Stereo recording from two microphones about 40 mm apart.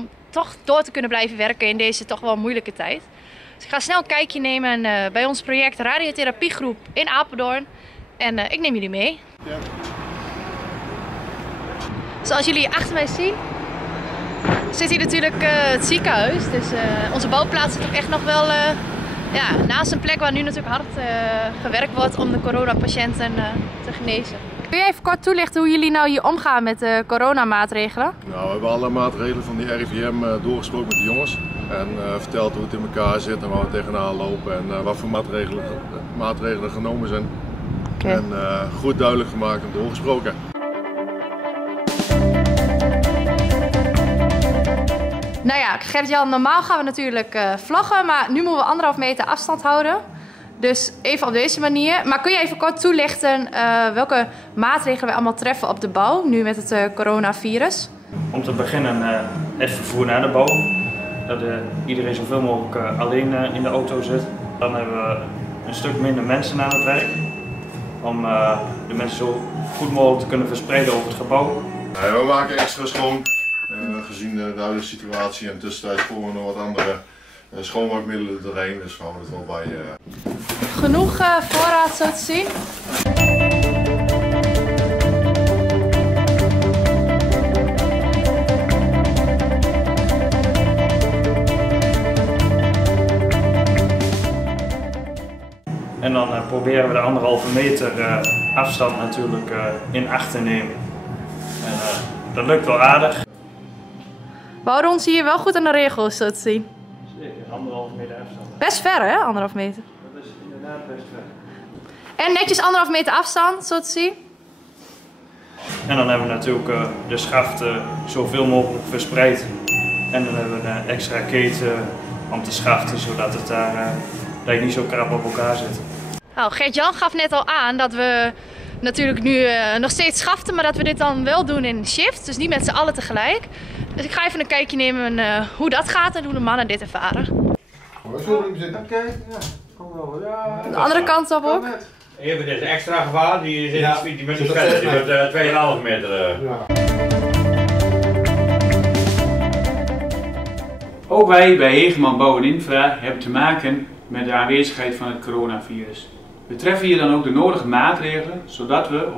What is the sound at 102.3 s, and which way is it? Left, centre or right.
A woman's voice, centre.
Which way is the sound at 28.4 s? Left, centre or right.
Centre.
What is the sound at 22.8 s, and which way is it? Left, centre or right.
Speech, centre.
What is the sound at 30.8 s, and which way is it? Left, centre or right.
Speech, centre.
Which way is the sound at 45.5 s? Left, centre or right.
Left.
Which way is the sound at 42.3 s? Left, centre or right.
Centre.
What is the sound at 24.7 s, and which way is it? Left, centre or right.
Speech, centre.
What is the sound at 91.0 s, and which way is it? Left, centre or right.
Music, centre.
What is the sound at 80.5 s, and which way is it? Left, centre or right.
Speech, centre.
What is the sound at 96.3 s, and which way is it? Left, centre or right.
A woman's voice, centre.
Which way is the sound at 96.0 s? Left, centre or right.
Centre.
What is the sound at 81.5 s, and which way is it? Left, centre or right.
Music, centre.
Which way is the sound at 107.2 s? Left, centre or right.
Centre.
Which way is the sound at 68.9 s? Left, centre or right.
Centre.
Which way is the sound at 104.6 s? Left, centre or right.
Centre.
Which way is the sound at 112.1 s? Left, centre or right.
Centre.